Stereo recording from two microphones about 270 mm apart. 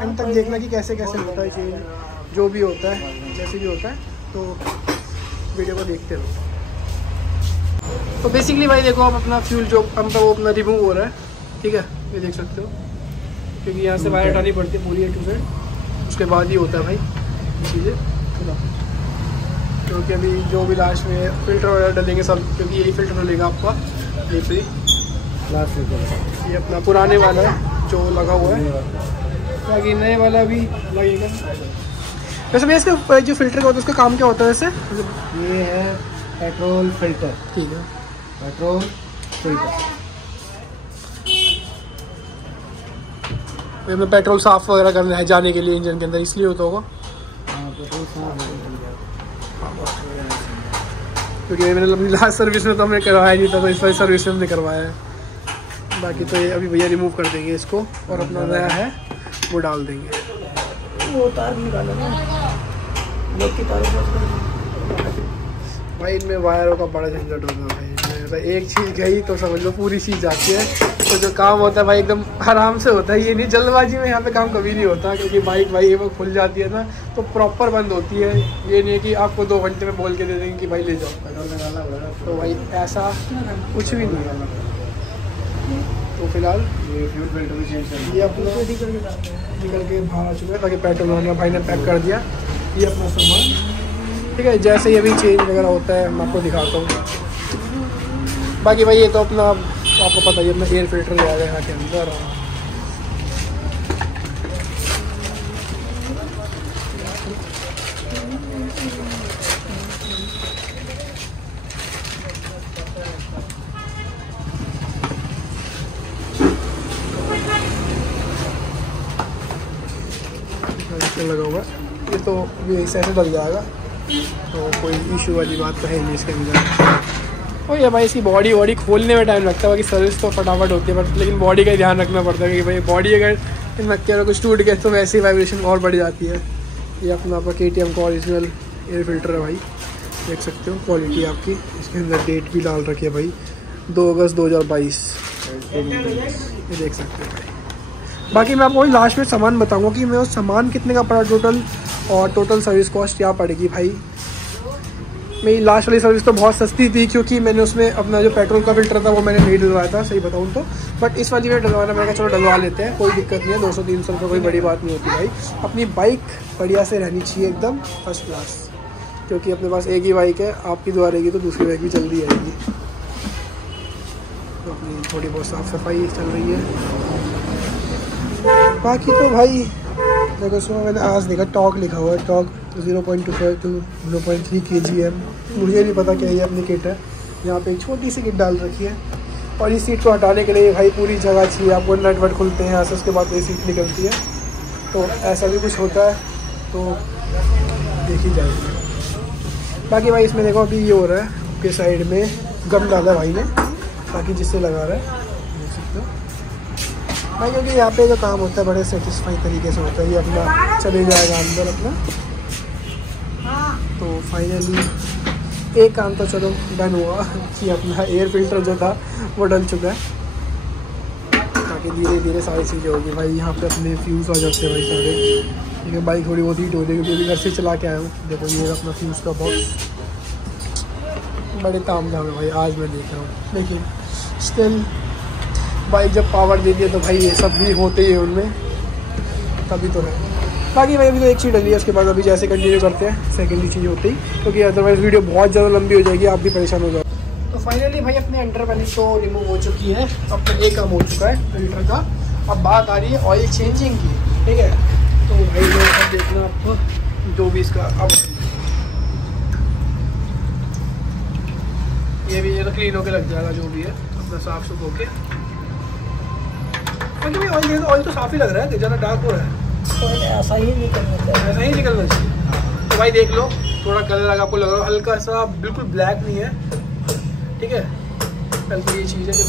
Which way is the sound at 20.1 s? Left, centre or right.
Centre.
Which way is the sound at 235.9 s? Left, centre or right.
Centre.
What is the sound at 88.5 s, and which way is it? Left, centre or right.
Speech, centre.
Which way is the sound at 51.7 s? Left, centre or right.
Centre.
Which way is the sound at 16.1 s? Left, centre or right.
Centre.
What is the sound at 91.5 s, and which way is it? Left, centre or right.
A man's voice, centre.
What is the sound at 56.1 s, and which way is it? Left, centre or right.
Speech, centre.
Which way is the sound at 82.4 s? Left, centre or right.
Centre.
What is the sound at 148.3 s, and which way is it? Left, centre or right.
Speech, centre.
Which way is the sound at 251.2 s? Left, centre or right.
Centre.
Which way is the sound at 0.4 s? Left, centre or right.
Centre.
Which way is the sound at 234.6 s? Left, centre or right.
Centre.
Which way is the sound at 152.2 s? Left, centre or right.
Centre.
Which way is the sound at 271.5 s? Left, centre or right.
Centre.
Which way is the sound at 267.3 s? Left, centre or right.
Centre.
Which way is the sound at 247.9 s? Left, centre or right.
Centre.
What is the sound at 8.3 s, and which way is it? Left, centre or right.
Speech, centre.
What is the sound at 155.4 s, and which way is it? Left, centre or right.
Speech, centre.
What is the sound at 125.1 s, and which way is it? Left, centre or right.
Speech, centre.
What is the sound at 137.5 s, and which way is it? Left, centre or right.
Speech, centre.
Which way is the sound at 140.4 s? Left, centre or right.
Centre.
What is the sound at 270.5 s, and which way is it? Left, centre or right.
Speech, right.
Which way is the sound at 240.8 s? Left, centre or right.
Centre.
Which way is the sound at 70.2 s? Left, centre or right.
Centre.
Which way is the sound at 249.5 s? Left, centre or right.
Right.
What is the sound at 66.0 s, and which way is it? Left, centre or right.
Speech, centre.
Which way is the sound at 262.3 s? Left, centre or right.
Centre.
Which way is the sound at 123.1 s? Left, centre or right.
Centre.